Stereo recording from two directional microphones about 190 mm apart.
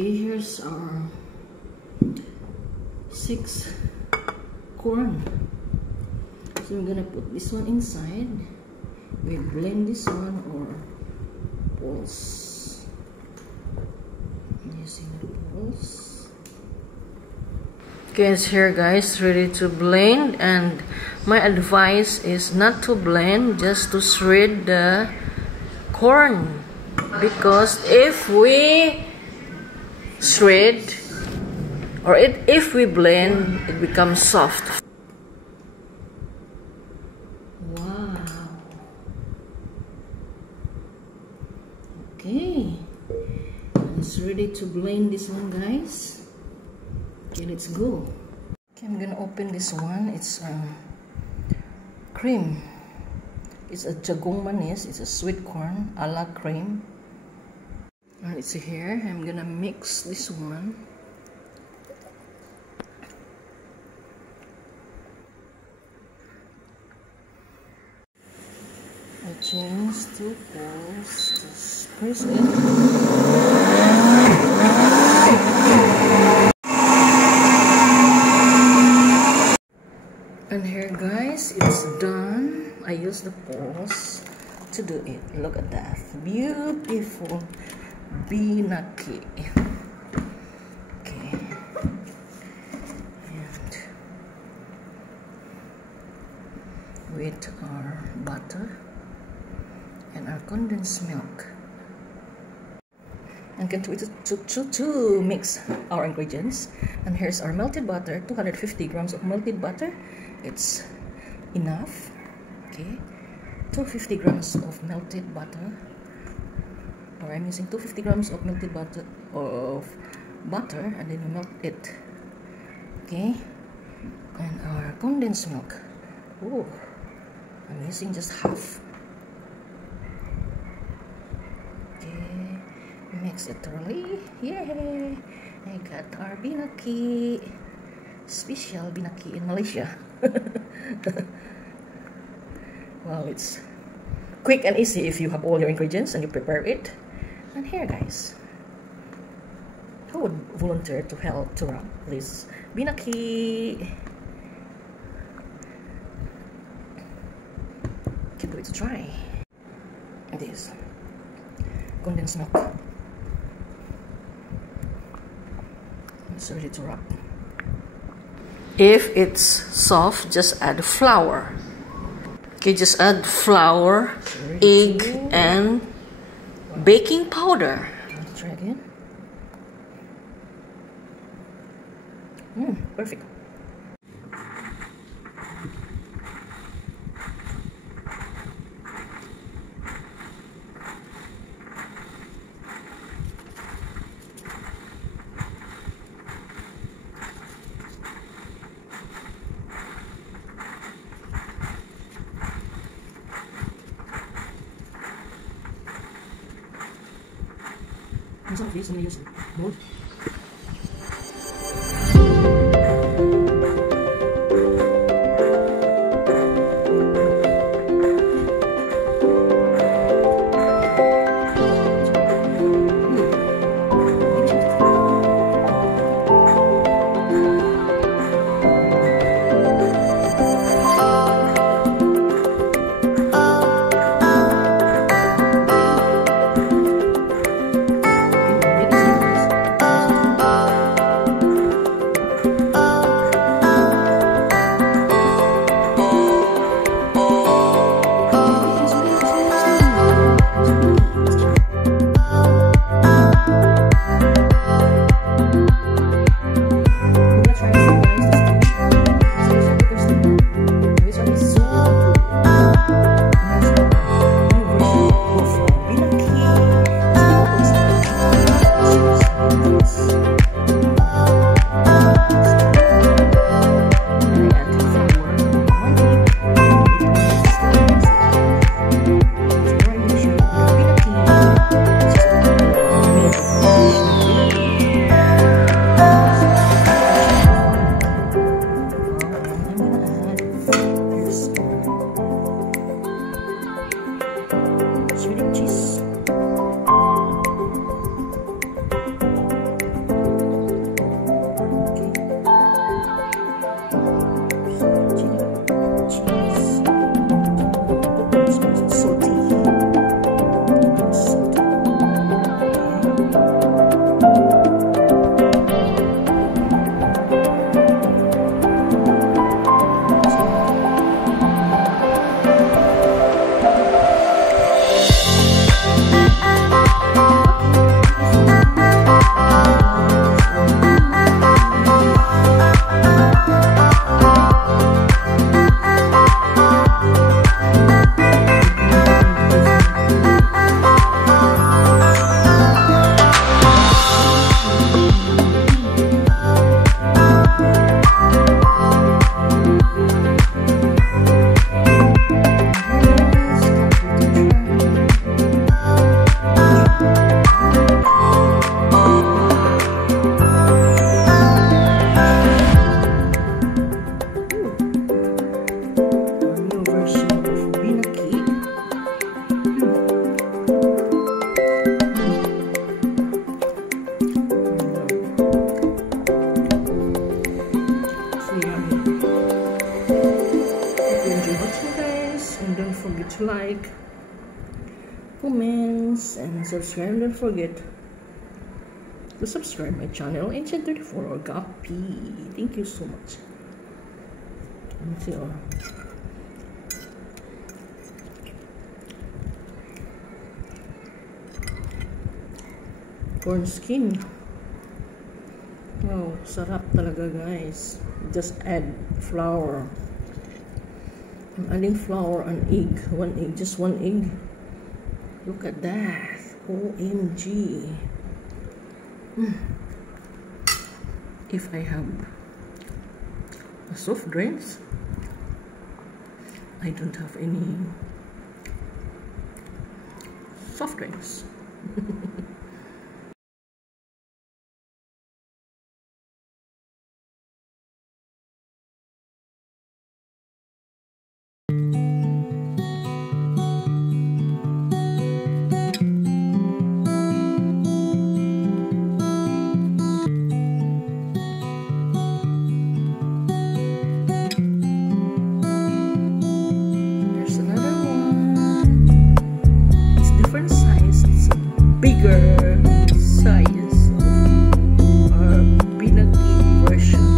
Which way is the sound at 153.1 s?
5° right (ahead or behind).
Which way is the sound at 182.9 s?
5° right (ahead or behind).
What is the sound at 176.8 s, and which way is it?
Speech, 15° left (ahead or behind).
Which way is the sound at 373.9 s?
Centre (ahead or behind).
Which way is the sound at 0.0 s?
40° left (ahead or behind).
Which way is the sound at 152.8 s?
5° right (ahead or behind).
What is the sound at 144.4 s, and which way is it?
A woman's voice, 5° right (ahead or behind).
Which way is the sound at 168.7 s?
10° left (ahead or behind).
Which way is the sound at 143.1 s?
5° right (ahead or behind).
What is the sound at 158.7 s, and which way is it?
A woman's voice, centre (ahead or behind).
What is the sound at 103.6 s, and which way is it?
Speech, centre (ahead or behind).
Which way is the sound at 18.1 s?
5° left (ahead or behind).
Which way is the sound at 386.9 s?
10° left (ahead or behind).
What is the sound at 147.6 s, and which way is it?
A woman's voice, 5° right (ahead or behind).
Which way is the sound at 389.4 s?
5° left (ahead or behind).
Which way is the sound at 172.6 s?
15° left (ahead or behind).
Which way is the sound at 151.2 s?
10° right (ahead or behind).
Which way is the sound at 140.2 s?
5° right (ahead or behind).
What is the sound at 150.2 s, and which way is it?
Speech, 5° right (ahead or behind).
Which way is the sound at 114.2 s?
Centre (ahead or behind).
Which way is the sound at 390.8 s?
5° left (ahead or behind).